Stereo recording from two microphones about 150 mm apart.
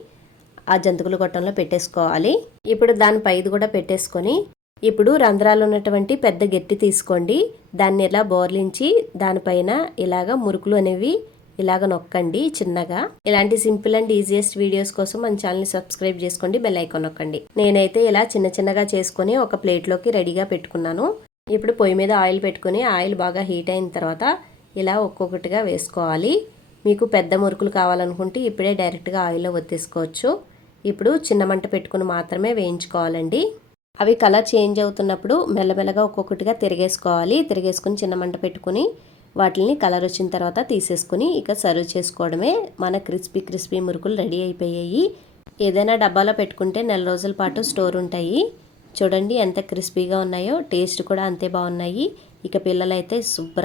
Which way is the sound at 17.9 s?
35° left (ahead or behind).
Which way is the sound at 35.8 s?
45° left (ahead or behind).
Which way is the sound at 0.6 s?
45° left (ahead or behind).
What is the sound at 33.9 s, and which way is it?
Speech, 40° left (ahead or behind).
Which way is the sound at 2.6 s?
30° left (ahead or behind).